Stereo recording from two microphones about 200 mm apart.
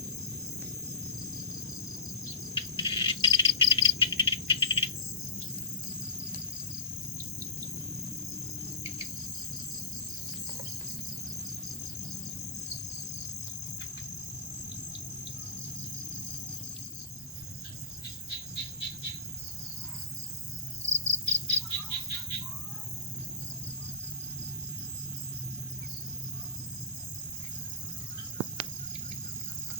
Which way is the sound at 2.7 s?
25° left (ahead or behind).